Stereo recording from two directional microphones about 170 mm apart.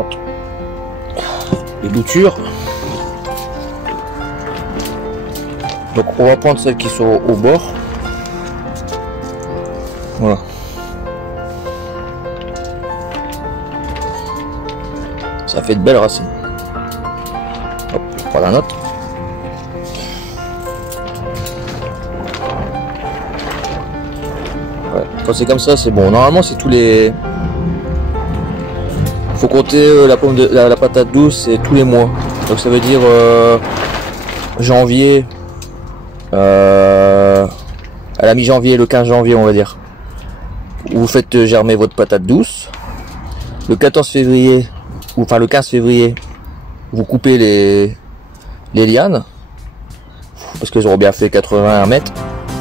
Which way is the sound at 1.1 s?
45° right (ahead or behind).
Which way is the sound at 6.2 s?
55° right (ahead or behind).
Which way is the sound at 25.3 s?
30° right (ahead or behind).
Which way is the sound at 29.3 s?
30° right (ahead or behind).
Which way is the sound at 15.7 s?
35° right (ahead or behind).